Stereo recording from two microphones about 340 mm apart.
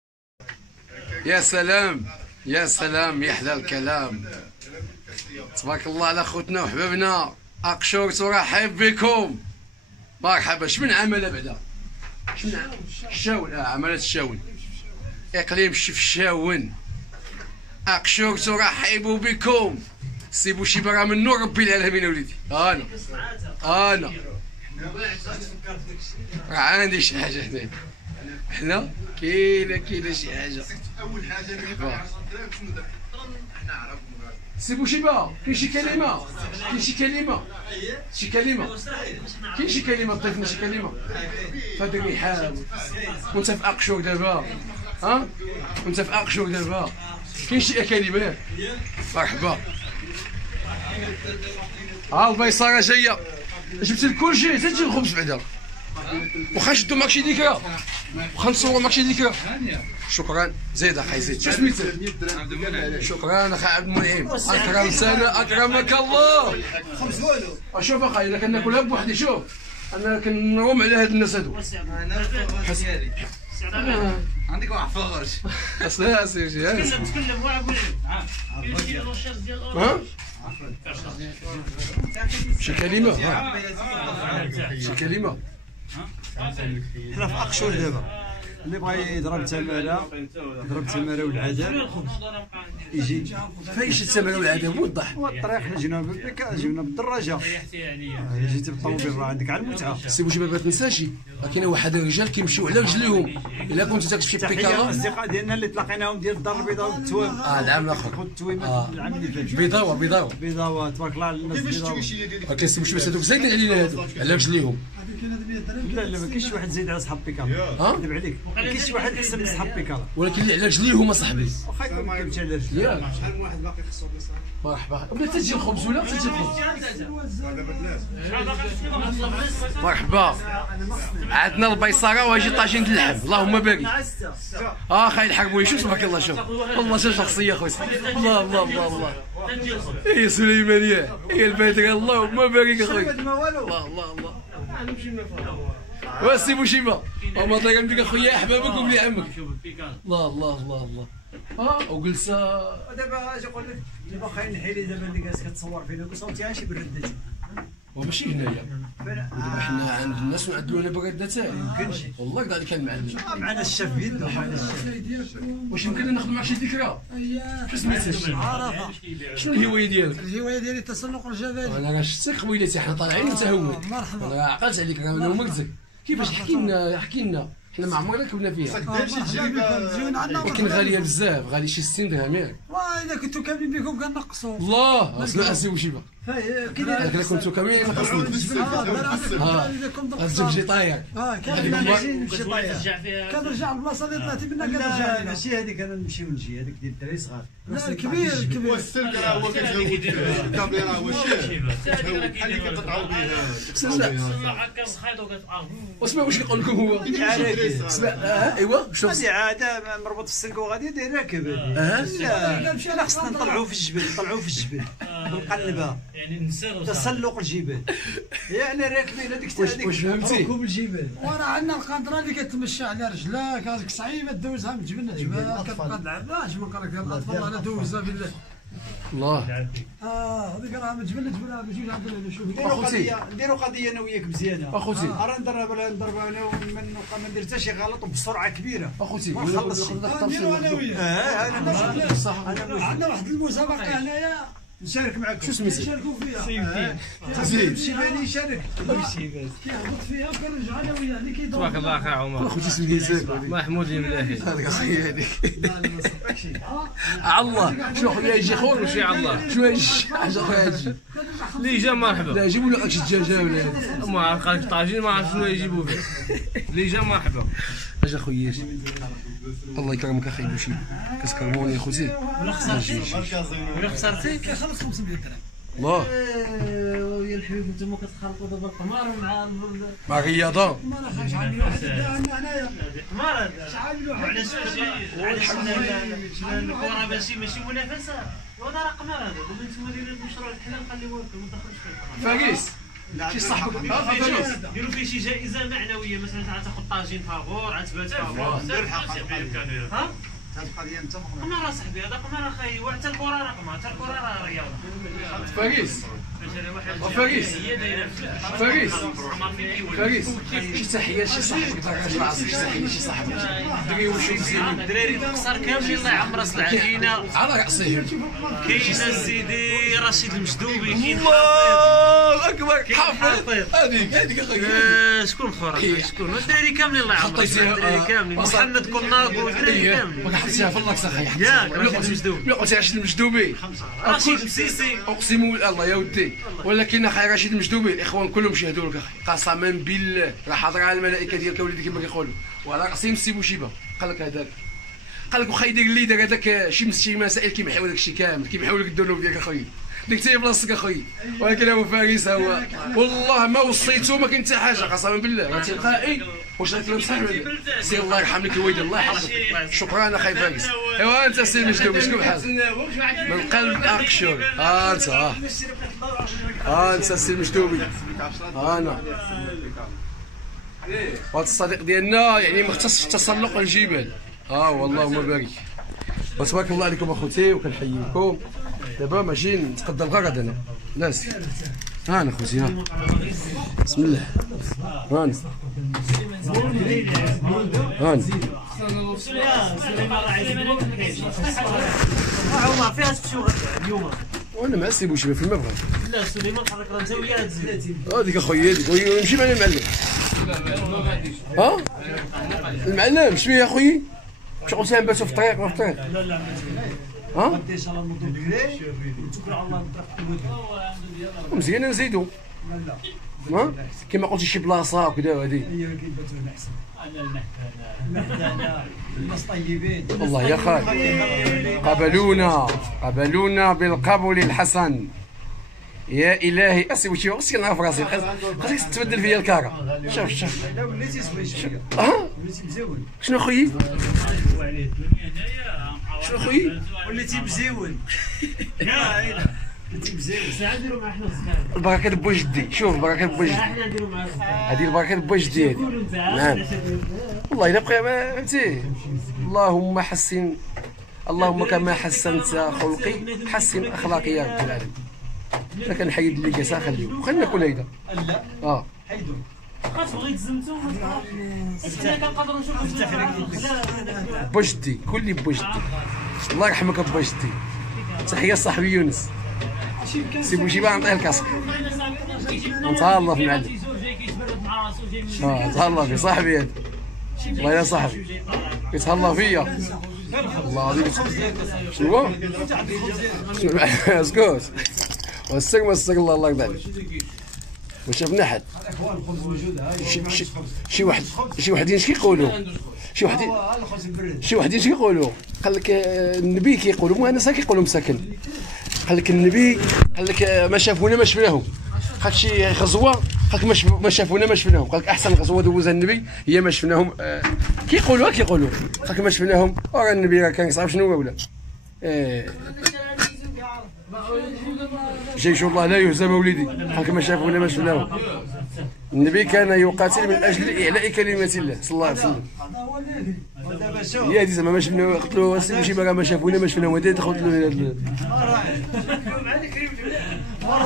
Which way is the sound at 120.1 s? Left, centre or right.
Centre.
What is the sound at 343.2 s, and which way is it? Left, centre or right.
A man's voice, centre.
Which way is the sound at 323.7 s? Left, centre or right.
Centre.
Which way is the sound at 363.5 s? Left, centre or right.
Centre.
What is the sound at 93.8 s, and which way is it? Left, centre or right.
A man's voice, centre.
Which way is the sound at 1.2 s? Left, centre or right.
Centre.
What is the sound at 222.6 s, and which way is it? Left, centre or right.
A man's voice, centre.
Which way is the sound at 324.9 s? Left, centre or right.
Centre.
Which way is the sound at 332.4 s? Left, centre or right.
Centre.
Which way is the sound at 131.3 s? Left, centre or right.
Centre.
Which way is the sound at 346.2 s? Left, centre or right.
Centre.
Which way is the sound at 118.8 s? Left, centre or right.
Centre.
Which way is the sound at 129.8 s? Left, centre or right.
Centre.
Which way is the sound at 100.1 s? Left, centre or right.
Centre.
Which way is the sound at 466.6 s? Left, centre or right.
Centre.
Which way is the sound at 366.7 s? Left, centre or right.
Centre.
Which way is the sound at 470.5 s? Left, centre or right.
Centre.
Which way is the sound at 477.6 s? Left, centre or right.
Centre.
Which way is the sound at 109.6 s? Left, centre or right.
Centre.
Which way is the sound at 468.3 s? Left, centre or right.
Centre.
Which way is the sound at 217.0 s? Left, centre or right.
Centre.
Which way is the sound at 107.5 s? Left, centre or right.
Centre.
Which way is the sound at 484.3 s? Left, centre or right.
Centre.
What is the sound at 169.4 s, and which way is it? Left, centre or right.
Speech, centre.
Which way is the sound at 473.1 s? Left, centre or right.
Centre.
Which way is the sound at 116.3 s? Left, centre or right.
Centre.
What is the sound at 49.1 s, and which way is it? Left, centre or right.
A man's voice, centre.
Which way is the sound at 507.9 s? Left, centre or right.
Centre.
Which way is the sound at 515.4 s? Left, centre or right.
Centre.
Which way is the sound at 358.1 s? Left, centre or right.
Centre.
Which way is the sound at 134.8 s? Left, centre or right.
Centre.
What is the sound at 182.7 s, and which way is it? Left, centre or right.
A man's voice, centre.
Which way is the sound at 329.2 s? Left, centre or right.
Centre.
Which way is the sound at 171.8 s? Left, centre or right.
Centre.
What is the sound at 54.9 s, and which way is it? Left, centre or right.
A man's voice, centre.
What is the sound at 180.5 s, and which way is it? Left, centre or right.
Speech, centre.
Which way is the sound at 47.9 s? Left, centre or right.
Centre.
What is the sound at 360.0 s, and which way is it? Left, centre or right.
A man's voice, centre.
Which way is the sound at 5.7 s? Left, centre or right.
Centre.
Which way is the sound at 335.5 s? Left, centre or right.
Centre.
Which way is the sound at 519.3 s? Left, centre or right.
Centre.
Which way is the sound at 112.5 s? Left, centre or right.
Centre.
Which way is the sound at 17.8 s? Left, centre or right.
Centre.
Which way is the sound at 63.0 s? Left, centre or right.
Centre.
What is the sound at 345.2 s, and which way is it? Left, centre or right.
A man's voice, centre.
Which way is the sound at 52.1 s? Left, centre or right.
Centre.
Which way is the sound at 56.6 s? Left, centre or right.
Centre.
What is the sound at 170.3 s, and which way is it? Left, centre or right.
A man's voice, centre.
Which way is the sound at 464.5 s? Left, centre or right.
Centre.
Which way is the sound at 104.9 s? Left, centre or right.
Centre.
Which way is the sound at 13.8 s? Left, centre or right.
Centre.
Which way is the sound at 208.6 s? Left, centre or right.
Centre.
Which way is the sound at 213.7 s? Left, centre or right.
Centre.